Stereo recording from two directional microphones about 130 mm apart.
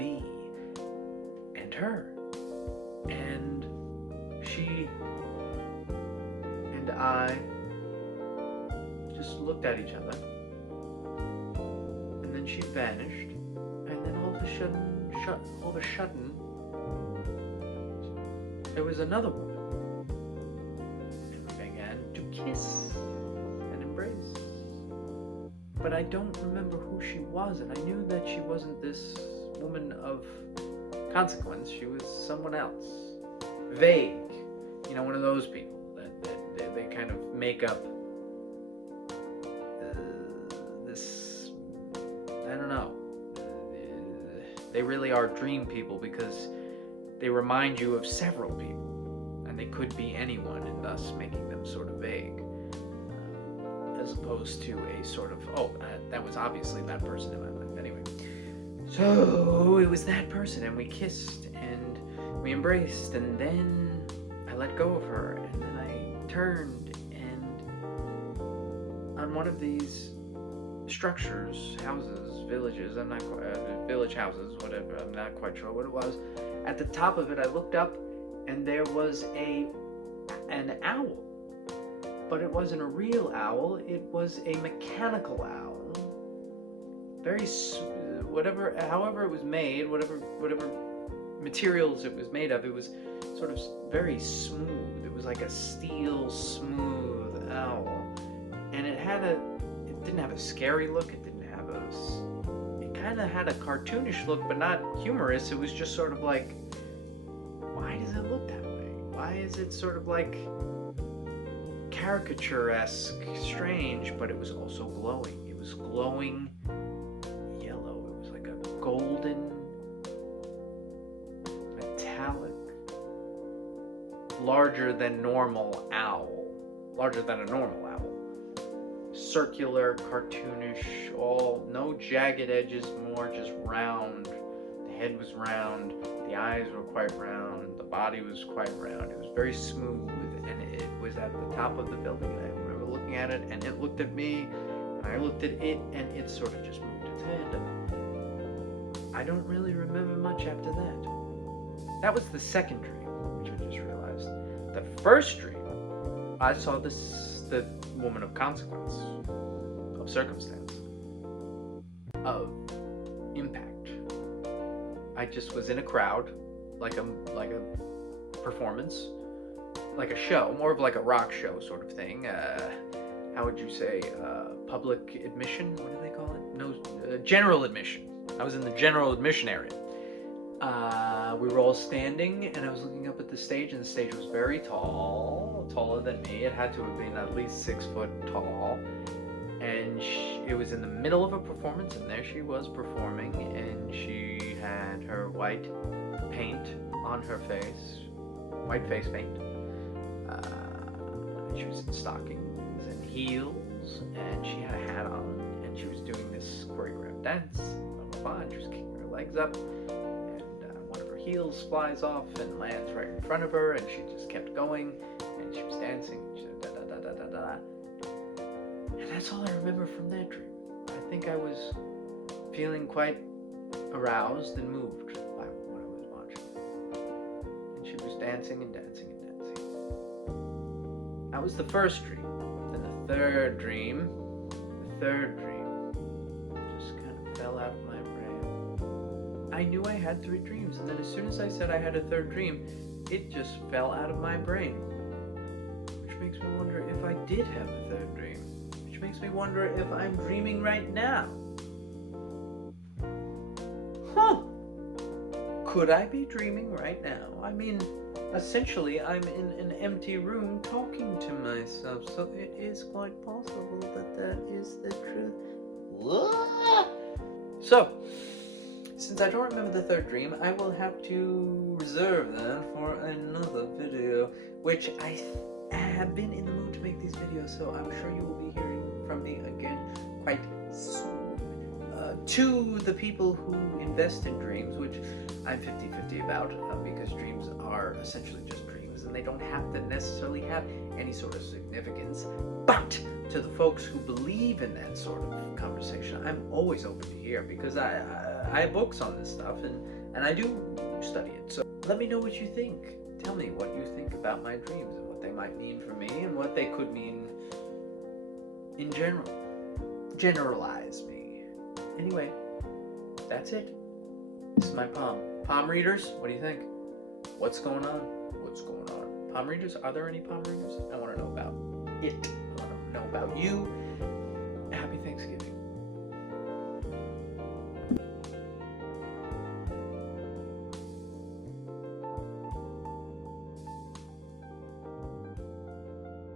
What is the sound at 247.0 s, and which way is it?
Music, 15° left (ahead or behind).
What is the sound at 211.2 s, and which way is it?
Speech, 10° left (ahead or behind).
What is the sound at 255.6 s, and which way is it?
Speech, 15° left (ahead or behind).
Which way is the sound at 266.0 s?
35° left (ahead or behind).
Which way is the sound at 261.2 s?
20° left (ahead or behind).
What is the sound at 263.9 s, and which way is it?
Speech, 25° left (ahead or behind).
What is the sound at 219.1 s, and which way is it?
Music, 15° left (ahead or behind).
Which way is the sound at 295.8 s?
20° left (ahead or behind).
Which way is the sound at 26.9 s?
15° left (ahead or behind).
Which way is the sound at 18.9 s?
15° left (ahead or behind).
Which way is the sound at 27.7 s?
Centre (ahead or behind).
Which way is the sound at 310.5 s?
25° left (ahead or behind).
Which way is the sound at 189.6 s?
10° left (ahead or behind).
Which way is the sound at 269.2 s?
25° left (ahead or behind).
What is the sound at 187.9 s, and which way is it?
Speech, 15° left (ahead or behind).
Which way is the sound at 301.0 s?
15° left (ahead or behind).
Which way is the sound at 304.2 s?
20° left (ahead or behind).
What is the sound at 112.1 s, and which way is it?
Speech, centre (ahead or behind).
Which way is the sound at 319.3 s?
15° left (ahead or behind).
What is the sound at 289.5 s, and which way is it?
Speech, 20° left (ahead or behind).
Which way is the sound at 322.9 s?
25° left (ahead or behind).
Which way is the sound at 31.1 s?
15° left (ahead or behind).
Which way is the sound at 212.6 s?
20° left (ahead or behind).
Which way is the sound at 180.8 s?
Centre (ahead or behind).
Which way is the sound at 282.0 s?
25° left (ahead or behind).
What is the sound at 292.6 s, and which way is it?
Speech, 20° left (ahead or behind).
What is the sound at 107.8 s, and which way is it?
Music, 5° left (ahead or behind).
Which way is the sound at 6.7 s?
15° left (ahead or behind).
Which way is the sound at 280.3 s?
25° left (ahead or behind).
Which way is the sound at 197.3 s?
Centre (ahead or behind).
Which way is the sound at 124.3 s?
5° left (ahead or behind).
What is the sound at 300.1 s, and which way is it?
Speech, 20° left (ahead or behind).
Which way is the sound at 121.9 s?
10° left (ahead or behind).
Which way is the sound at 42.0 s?
Centre (ahead or behind).